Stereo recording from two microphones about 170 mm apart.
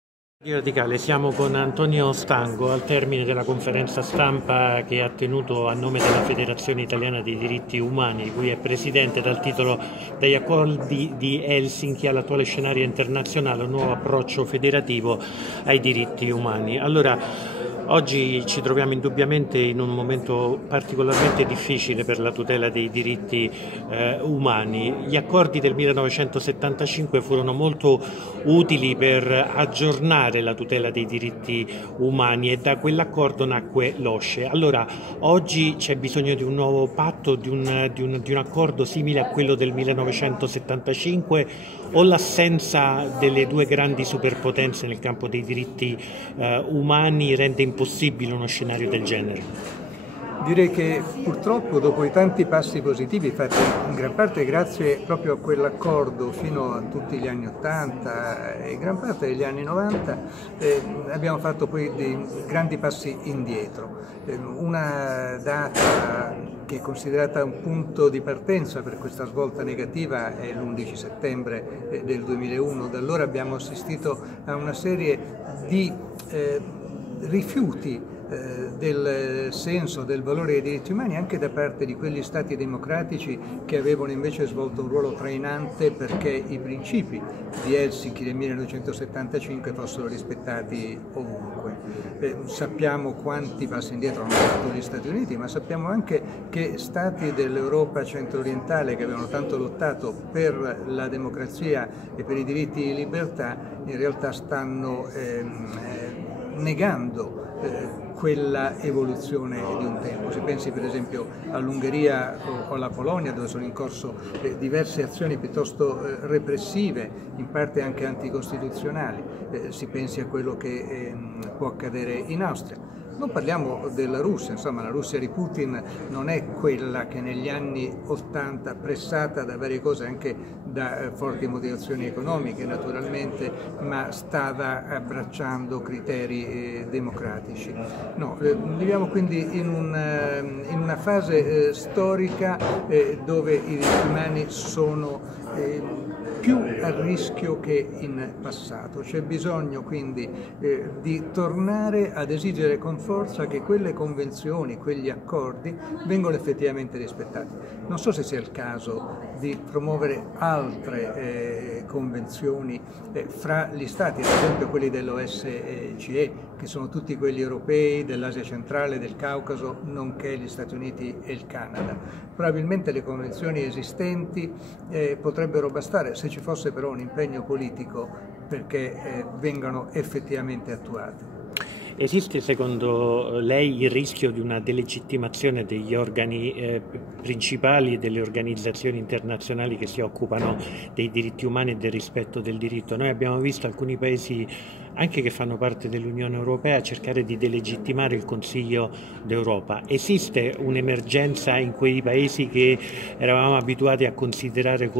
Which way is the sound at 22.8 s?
35° right (ahead or behind).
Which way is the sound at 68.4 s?
Centre (ahead or behind).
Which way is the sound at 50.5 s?
Centre (ahead or behind).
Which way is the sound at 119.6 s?
Centre (ahead or behind).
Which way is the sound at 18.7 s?
30° right (ahead or behind).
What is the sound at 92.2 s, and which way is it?
Speech, centre (ahead or behind).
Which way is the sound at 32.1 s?
45° right (ahead or behind).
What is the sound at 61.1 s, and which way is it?
A man's voice, centre (ahead or behind).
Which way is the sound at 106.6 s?
Centre (ahead or behind).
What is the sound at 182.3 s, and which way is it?
Speech, 35° right (ahead or behind).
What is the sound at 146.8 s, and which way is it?
A man's voice, 5° right (ahead or behind).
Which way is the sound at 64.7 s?
Centre (ahead or behind).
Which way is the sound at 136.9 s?
Centre (ahead or behind).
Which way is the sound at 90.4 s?
Centre (ahead or behind).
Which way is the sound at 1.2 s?
40° right (ahead or behind).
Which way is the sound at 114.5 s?
5° right (ahead or behind).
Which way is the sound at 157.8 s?
5° right (ahead or behind).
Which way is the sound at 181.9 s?
30° right (ahead or behind).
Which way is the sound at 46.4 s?
45° right (ahead or behind).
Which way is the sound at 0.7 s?
30° right (ahead or behind).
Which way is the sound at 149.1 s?
5° right (ahead or behind).